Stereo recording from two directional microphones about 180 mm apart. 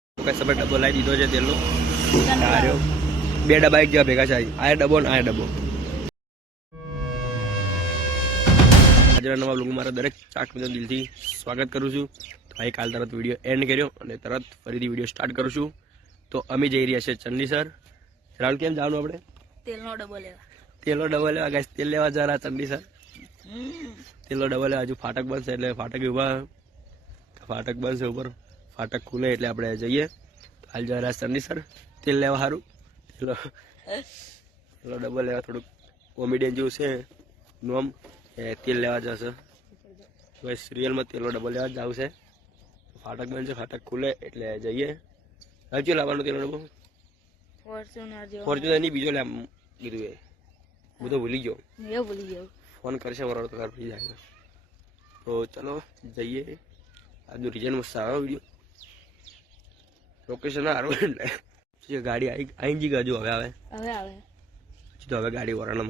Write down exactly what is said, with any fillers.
સબર ડબ્બો લાવી દીધો છે તેલનો. બે ડબ્બા એક જેવા ભેગા છે. આ ડબ્બો ને આ ડબ્બો. આજના નવા બ્લોગમાં મારા દરેક ચાક મિત્રોનું દિલથી સ્વાગત કરું છું. તો ભાઈ કાલ તરત વિડીયો એન્ડ કર્યો અને તરત ફરીથી વિડીયો સ્ટાર્ટ કરું છું. તો અમે જઈ રહ્યા છીએ ચંડીસર. રાહુલ કેમ જવાનું આપણે? તેલનો ડબ્બો લેવા. તેલનો ડબ્બો લેવા ગાઈસ. તેલ લેવા જવા રહ્યા ચંડીસર. તેલનો ડબ્બો લેવા. હજુ ફાટક બનશે એટલે ફાટક ઉભા ફાટક બનશે ઉપર. ફાટક ખુલે એટલે આપણે જઈએ. તો હાલ જવા રહ્યા ચંડીસર તેલ લેવા સારું. તેલો તેલનો ડબ્બો લેવા. થોડુંક કોમેડિયન જેવું છે નોમ. તેલ લેવા જશે ભાઈ. સિરિયલમાં તેલનો ડબ્બો લેવા જ જવું છે. ફાટક બનશે ફાટક ખુલે એટલે જઈએ. હજુ લાવવાનો તેલનો ડબ્બો ફોર્ચ્યુનર ની બીજો લે કીધું એ હું તો ભૂલી ગયો. ભૂલી ગયો ફોન કરશે મારો તો ફ્રી જાય. તો ચલો જઈએ. આજનું રિઝન મસ્ત આવે વિડીયો. લોકેશન સારું એટલે ગાડી આવી આવી ગઈ. હજુ હવે આવે હવે આવે તો હવે ગાડી વરાણા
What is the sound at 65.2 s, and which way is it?
Speech, 5° right (ahead or behind).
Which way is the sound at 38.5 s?
5° right (ahead or behind).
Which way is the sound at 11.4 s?
30° right (ahead or behind).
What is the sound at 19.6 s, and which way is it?
A man's voice, 5° left (ahead or behind).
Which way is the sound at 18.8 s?
20° right (ahead or behind).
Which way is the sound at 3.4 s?
Centre (ahead or behind).